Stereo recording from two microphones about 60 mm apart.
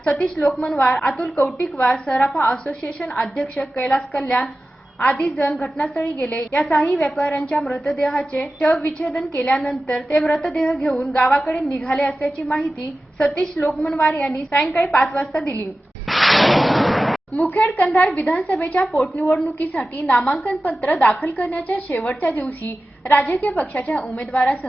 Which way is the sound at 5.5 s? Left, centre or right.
Centre.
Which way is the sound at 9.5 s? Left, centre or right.
Centre.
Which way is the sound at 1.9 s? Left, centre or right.
Centre.